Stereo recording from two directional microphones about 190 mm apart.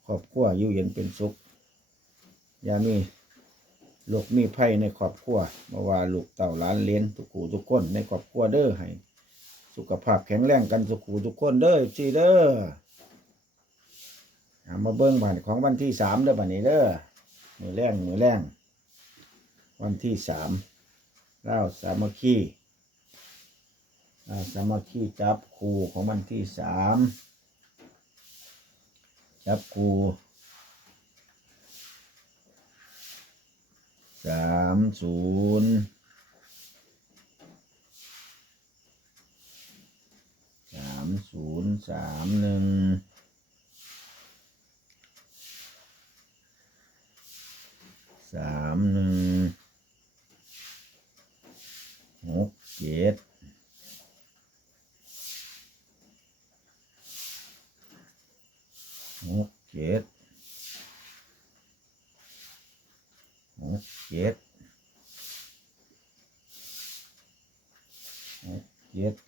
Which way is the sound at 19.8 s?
40° right (ahead or behind).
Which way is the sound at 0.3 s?
45° right (ahead or behind).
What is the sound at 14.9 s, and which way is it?
Speech, 45° right (ahead or behind).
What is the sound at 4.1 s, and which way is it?
Speech, 40° right (ahead or behind).